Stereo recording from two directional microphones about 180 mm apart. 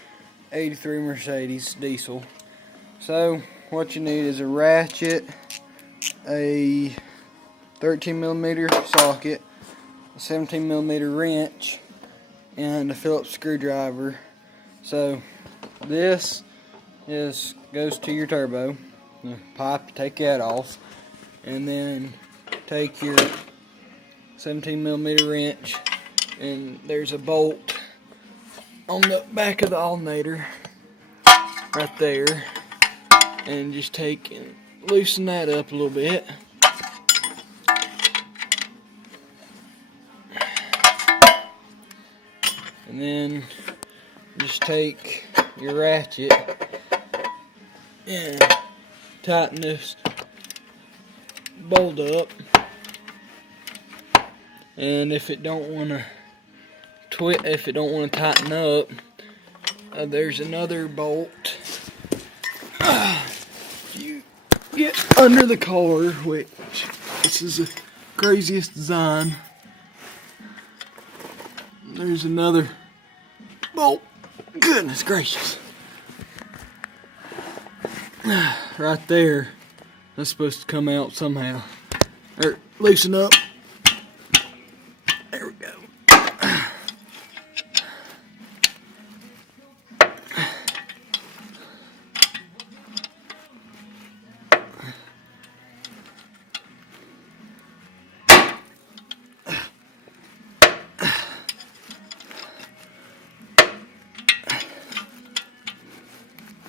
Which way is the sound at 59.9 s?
25° right (ahead or behind).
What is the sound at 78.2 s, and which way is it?
Speech, 25° right (ahead or behind).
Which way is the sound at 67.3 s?
30° right (ahead or behind).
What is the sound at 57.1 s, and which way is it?
Dishes, 25° right (ahead or behind).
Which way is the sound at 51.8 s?
35° right (ahead or behind).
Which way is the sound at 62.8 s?
25° right (ahead or behind).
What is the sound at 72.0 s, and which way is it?
Speech, 30° right (ahead or behind).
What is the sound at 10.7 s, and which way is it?
Speech, 10° right (ahead or behind).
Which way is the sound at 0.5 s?
5° right (ahead or behind).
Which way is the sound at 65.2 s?
20° right (ahead or behind).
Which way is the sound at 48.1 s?
30° right (ahead or behind).